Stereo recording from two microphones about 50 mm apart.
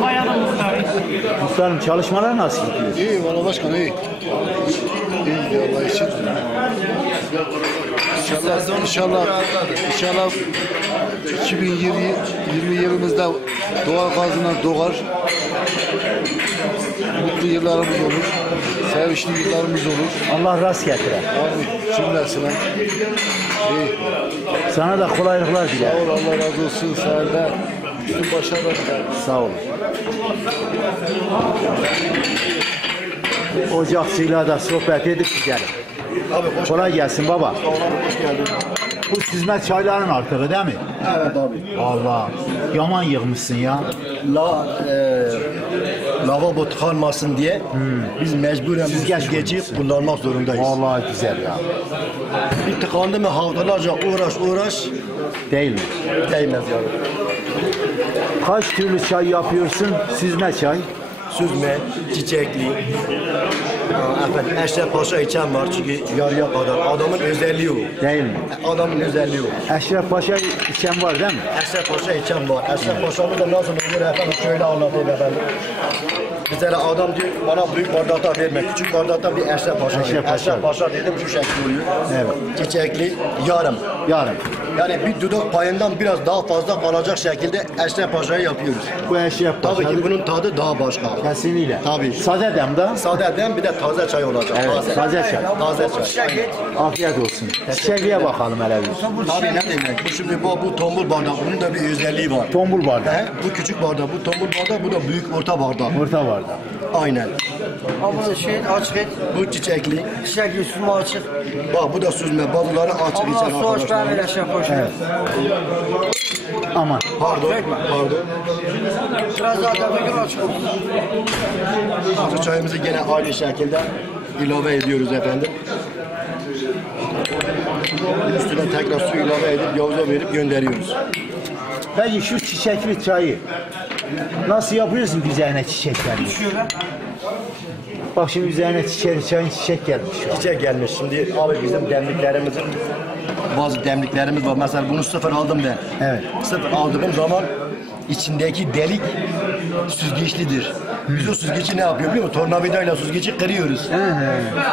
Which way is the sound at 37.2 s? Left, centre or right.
Centre.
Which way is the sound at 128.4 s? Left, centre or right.
Centre.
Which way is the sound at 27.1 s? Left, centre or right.
Left.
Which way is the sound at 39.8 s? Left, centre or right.
Centre.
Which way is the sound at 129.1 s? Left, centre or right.
Centre.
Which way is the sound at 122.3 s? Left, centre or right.
Centre.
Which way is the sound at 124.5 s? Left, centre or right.
Centre.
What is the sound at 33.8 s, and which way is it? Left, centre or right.
Speech, centre.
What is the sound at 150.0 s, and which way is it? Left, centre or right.
A man's voice, right.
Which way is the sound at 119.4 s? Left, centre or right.
Right.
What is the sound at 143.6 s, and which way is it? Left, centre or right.
A man's voice, centre.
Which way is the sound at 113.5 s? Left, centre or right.
Right.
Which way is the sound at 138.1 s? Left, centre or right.
Right.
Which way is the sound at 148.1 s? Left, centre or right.
Centre.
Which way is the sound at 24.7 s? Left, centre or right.
Centre.